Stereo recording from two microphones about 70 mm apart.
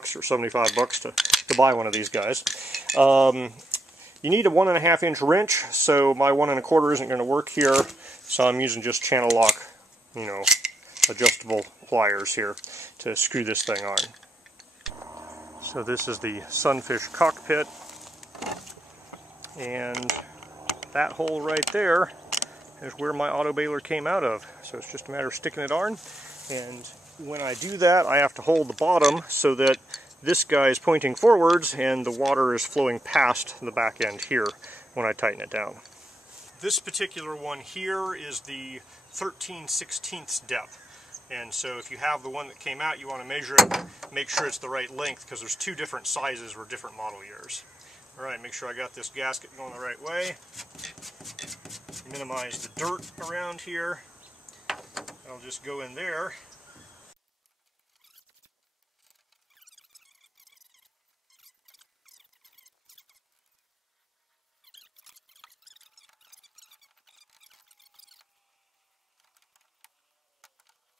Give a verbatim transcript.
or seventy-five bucks to, to buy one of these guys. Um, you need a one and a half inch wrench, so my one and a quarter isn't going to work here, so I'm using just channel lock, you know, adjustable pliers here to screw this thing on. So this is the Sunfish cockpit, and that hole right there is where my auto baler came out of. So it's just a matter of sticking it on, and when I do that I have to hold the bottom so that this guy is pointing forwards and the water is flowing past the back end here when I tighten it down. This particular one here is the thirteen sixteenths depth. And so if you have the one that came out, you want to measure it, make sure it's the right length, because there's two different sizes for different model years. Alright, make sure I got this gasket going the right way. Minimize the dirt around here. I'll just go in there.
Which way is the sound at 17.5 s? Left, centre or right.
Right.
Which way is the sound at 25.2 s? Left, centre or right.
Right.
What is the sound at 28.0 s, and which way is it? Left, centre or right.
Speech, right.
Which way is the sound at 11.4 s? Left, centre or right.
Centre.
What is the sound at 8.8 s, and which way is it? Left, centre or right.
Speech, right.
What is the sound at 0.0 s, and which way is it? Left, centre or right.
Coin, right.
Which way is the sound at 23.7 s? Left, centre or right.
Centre.